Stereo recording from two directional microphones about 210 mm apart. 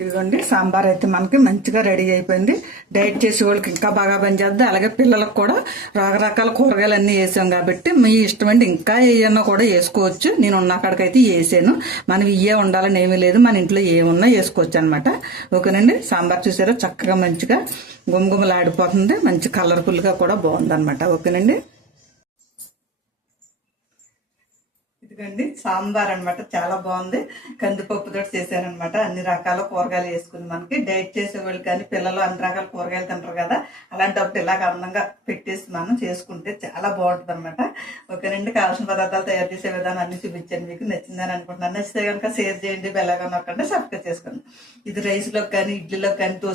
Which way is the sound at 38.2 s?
Centre (ahead or behind).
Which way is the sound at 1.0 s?
35° right (ahead or behind).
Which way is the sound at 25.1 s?
Centre (ahead or behind).